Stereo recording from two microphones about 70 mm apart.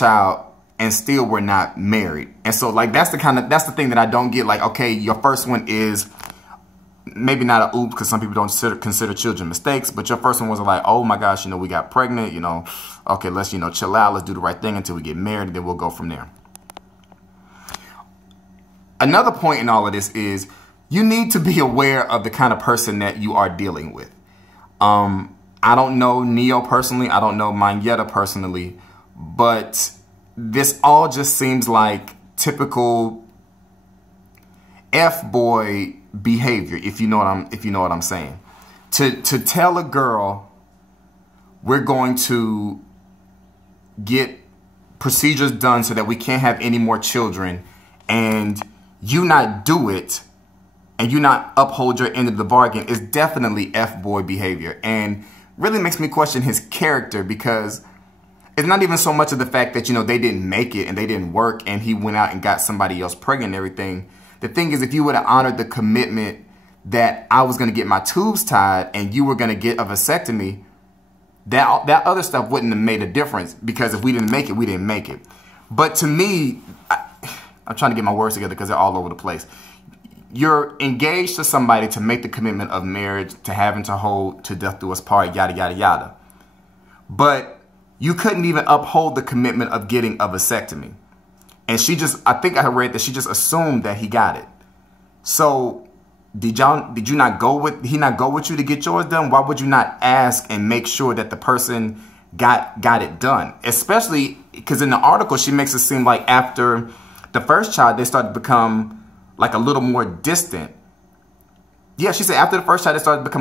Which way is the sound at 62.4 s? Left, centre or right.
Left.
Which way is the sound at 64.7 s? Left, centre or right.
Left.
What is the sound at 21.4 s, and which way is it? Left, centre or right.
Speech, centre.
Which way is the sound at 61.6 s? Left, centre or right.
Left.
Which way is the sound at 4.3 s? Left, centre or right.
Left.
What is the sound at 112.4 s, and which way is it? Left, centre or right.
Speech, centre.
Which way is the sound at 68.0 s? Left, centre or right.
Left.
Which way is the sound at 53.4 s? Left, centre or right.
Left.